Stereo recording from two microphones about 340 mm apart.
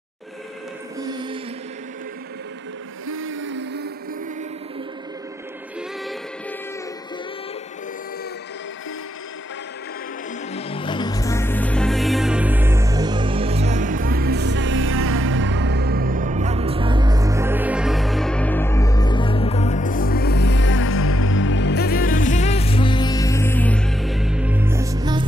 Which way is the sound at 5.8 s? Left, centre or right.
Centre.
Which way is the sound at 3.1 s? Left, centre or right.
Right.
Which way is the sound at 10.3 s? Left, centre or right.
Centre.